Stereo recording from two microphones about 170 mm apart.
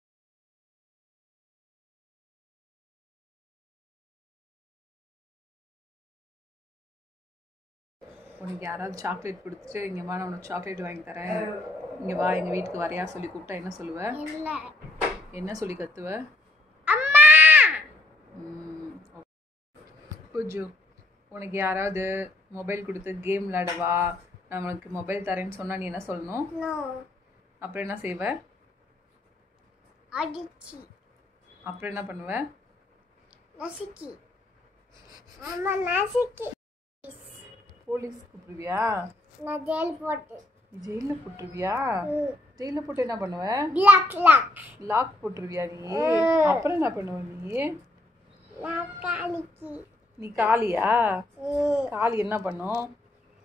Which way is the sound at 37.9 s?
5° right (ahead or behind).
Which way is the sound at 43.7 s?
10° right (ahead or behind).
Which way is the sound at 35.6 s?
10° right (ahead or behind).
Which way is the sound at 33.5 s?
5° right (ahead or behind).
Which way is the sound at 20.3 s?
15° right (ahead or behind).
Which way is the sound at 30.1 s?
5° right (ahead or behind).